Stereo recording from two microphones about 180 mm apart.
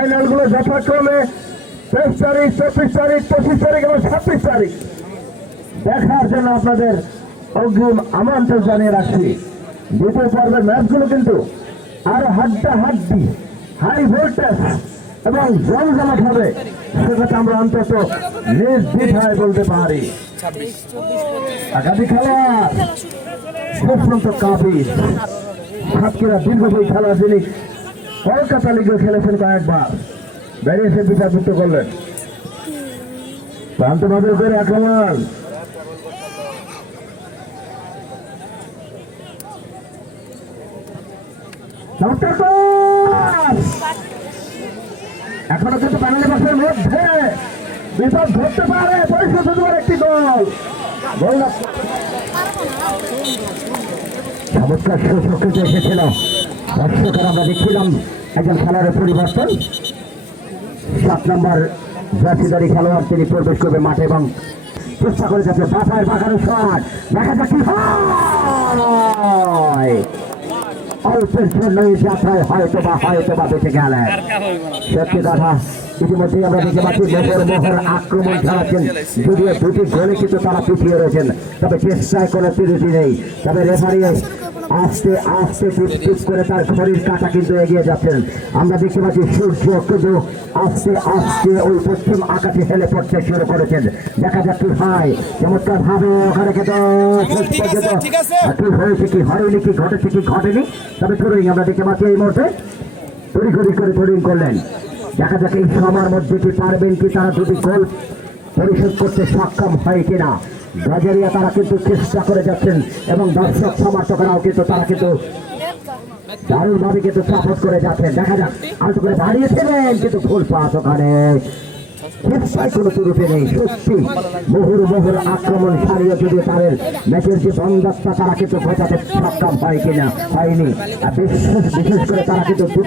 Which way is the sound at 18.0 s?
20° right (ahead or behind).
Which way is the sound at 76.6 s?
60° right (ahead or behind).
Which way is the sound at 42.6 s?
35° right (ahead or behind).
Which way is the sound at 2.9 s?
40° right (ahead or behind).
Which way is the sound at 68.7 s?
35° right (ahead or behind).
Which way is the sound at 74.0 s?
55° right (ahead or behind).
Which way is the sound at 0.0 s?
40° right (ahead or behind).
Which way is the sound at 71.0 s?
35° right (ahead or behind).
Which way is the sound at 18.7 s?
45° right (ahead or behind).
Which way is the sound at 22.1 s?
45° right (ahead or behind).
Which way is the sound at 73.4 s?
35° right (ahead or behind).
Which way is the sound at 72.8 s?
50° right (ahead or behind).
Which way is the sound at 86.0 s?
30° right (ahead or behind).